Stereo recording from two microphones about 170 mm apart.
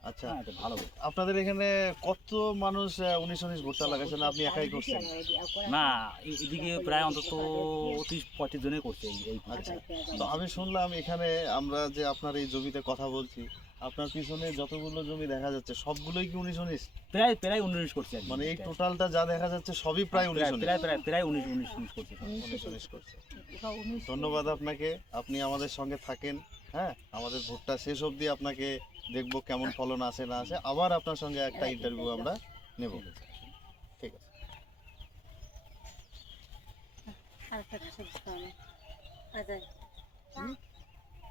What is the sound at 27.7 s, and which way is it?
Speech, centre (ahead or behind).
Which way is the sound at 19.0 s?
5° left (ahead or behind).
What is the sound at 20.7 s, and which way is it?
Speech, 5° left (ahead or behind).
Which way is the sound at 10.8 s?
20° left (ahead or behind).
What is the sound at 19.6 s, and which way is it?
Speech, 5° left (ahead or behind).